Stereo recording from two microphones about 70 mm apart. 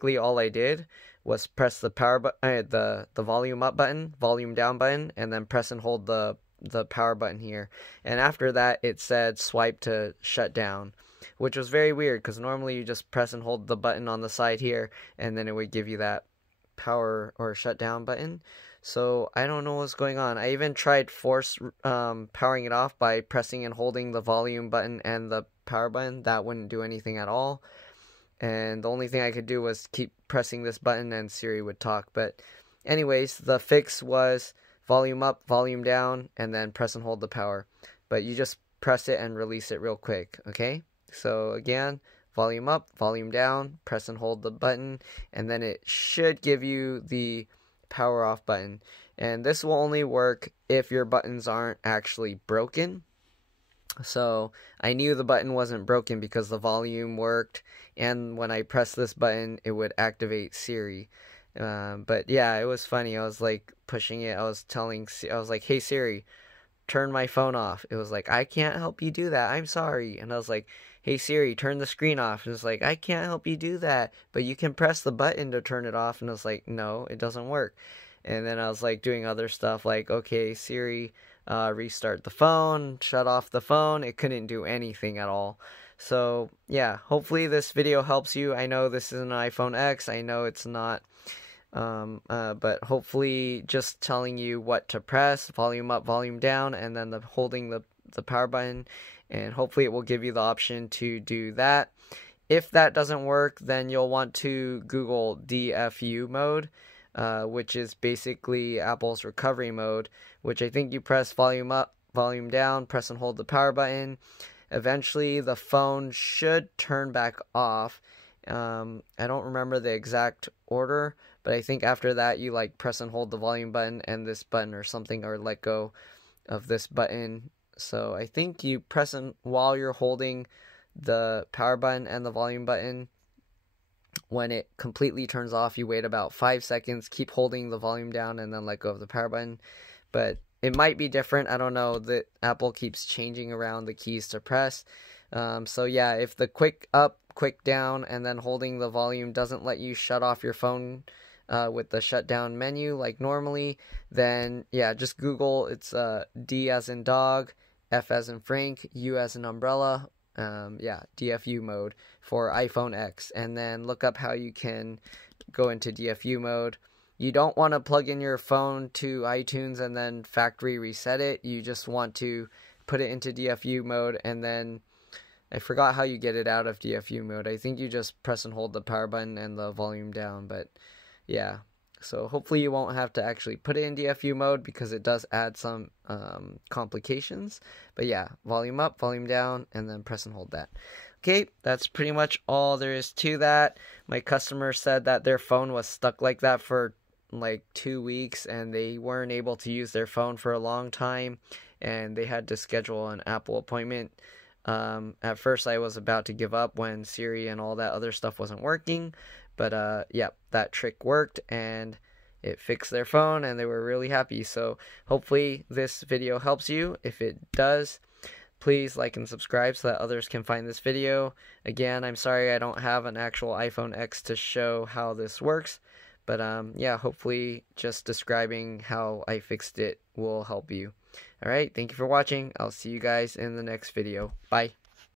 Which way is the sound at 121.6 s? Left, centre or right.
Left.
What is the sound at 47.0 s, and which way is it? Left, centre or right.
Speech, left.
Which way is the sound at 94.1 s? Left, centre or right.
Left.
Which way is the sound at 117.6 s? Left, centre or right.
Left.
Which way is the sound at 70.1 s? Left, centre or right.
Left.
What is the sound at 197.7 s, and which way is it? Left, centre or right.
Speech, left.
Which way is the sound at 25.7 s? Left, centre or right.
Left.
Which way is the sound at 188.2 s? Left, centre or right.
Left.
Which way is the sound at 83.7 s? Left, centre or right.
Left.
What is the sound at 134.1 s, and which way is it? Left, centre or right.
Speech, left.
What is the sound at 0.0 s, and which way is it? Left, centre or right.
Speech, left.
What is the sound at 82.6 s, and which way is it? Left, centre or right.
Speech, left.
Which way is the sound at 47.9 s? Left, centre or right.
Left.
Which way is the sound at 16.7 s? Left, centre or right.
Left.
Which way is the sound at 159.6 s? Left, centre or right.
Left.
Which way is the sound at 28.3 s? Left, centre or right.
Left.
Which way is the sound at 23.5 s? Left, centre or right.
Left.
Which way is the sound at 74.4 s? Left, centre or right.
Left.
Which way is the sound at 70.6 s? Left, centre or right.
Left.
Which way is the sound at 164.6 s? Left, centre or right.
Left.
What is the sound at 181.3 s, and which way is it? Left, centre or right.
Speech, left.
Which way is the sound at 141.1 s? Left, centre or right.
Left.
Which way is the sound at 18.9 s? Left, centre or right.
Left.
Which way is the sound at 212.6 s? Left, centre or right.
Left.